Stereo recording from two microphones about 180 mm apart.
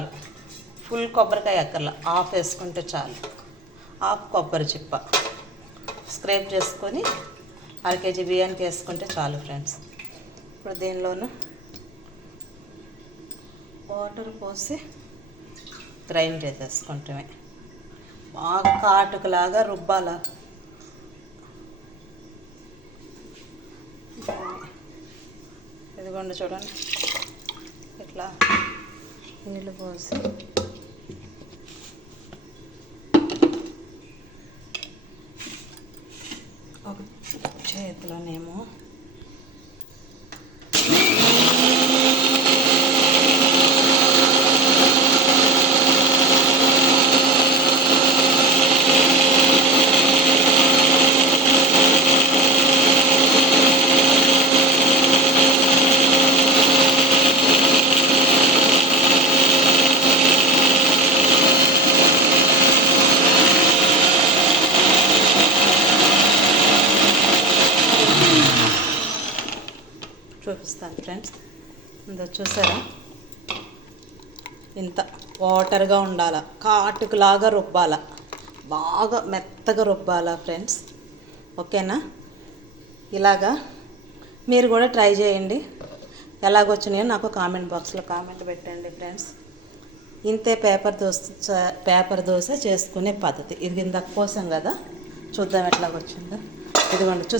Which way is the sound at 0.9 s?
5° right (ahead or behind).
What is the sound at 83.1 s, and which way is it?
A woman's voice, 25° right (ahead or behind).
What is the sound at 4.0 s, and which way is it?
Music, 5° right (ahead or behind).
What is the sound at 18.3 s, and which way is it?
Music, 15° right (ahead or behind).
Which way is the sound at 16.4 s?
10° right (ahead or behind).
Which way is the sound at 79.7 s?
20° right (ahead or behind).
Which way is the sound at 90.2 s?
25° right (ahead or behind).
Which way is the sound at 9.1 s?
5° right (ahead or behind).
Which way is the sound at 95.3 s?
15° right (ahead or behind).